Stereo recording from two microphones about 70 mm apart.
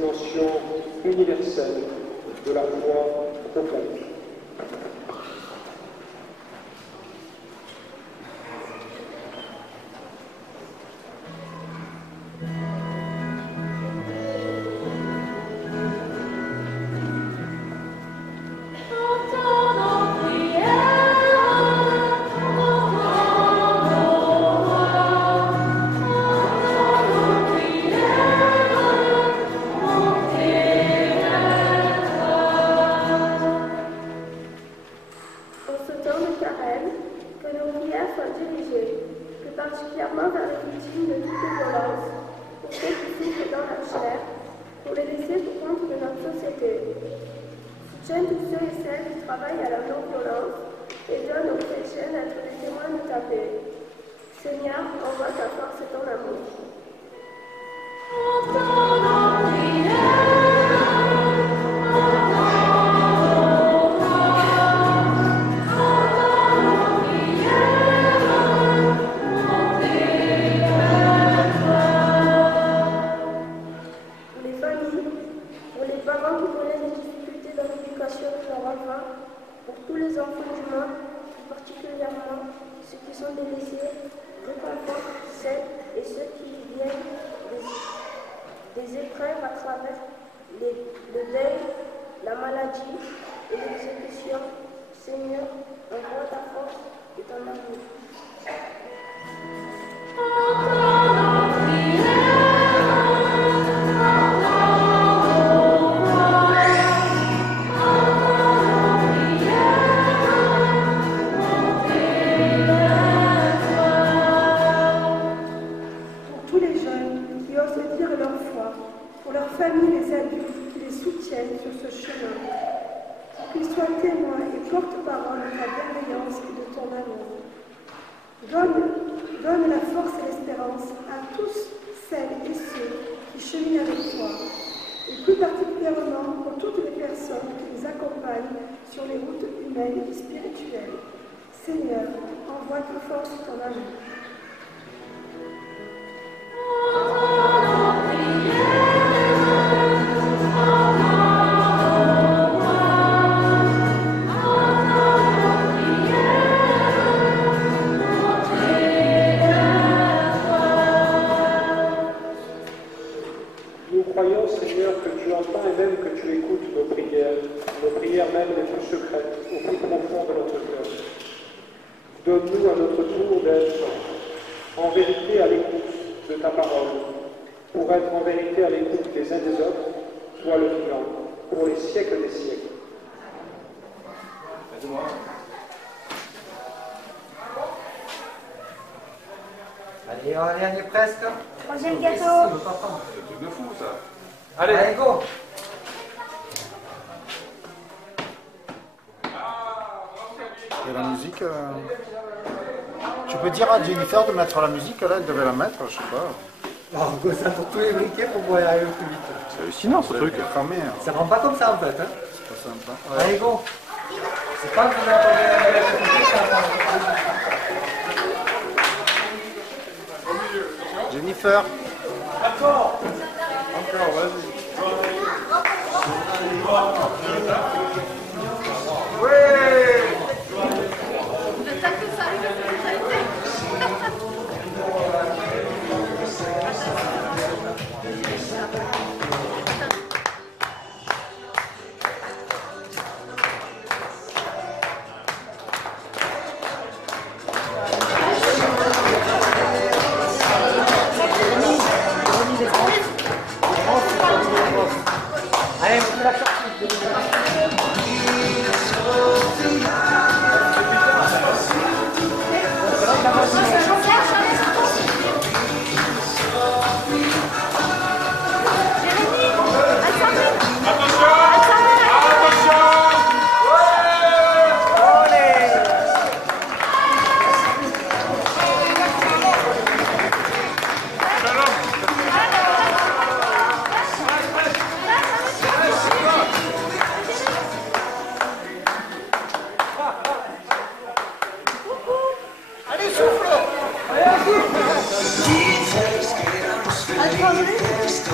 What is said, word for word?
dimension universelle de la foi proclamée. Particulièrement vers les victimes de toutes les violences, pour ceux qui souffrent dans la chair, pour les laisser pour compte de notre société. Soutiens tous ceux et celles qui travaillent à la non-violence et donnent aux chrétiens d'être des témoins de ta paix. Seigneur, envoie ta force et ton amour. Pour tous les enfants du monde, particulièrement ceux qui sont délaissés, réconforte celles et ceux qui viennent des, des épreuves à travers les, le deuil, la maladie et l'exécution. Seigneur, envoie ta force et ton amour. Pour leurs familles et les adultes qui les soutiennent sur ce chemin, pour qu'ils soient témoins et porte-parole de ta bienveillance et de ton amour. Donne, donne la force et l'espérance à tous celles et ceux qui cheminent avec toi, et plus particulièrement pour toutes les personnes qui les accompagnent sur les routes humaines et spirituelles. Seigneur, envoie ta force et ton amour. Nous croyons, Seigneur, que tu entends et même que tu écoutes nos prières, nos prières même les plus secrètes, au plus profond de notre cœur. Donne-nous à notre tour d'être en vérité à l'écoute de ta parole, pour être en vérité à l'écoute des uns des autres, toi le vivant, pour les siècles des siècles. Aide-moi. Allez, allez, on y est presque. Troisième gâteau. C'est un truc de fou, ça. Allez, allez, go. Et la musique, euh... tu peux dire à Jennifer de mettre la musique, là, elle devait la mettre, je sais pas. Oh, on gosse ça pour tous les briquets pour pouvoir y arriver plus vite. C'est hallucinant ce truc. Cramé, hein. Ça rend pas comme ça en fait. Hein. C'est pas sympa. Ouais. Allez, go. C'est pas que vous entendez la musique, ça Jennifer. Encore. Encore, vas-y. Ouais.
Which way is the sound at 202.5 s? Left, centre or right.
Centre.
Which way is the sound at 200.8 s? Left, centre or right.
Centre.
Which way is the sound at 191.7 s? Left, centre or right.
Right.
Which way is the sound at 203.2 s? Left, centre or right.
Centre.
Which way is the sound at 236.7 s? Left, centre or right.
Left.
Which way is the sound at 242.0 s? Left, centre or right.
Left.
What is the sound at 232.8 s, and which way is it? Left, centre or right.
Chatter, centre.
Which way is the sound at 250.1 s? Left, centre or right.
Centre.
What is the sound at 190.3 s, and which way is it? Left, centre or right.
A man's voice, right.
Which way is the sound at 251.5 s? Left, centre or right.
Centre.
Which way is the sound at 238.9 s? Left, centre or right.
Left.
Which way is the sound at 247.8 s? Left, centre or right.
Centre.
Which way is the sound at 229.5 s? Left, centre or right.
Centre.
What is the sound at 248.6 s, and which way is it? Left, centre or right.
Run, centre.